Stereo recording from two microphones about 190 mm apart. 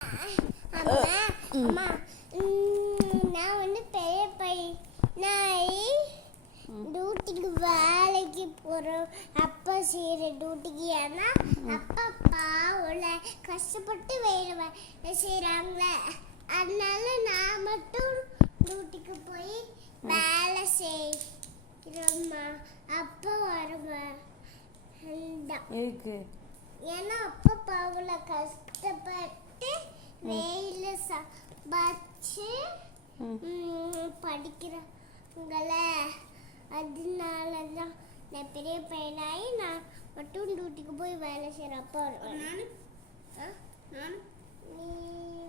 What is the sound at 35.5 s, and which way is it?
A child's voice, 50° right (ahead or behind).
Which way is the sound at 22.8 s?
45° right (ahead or behind).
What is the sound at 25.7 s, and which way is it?
A woman's voice, 15° left (ahead or behind).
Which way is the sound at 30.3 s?
20° right (ahead or behind).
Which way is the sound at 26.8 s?
55° right (ahead or behind).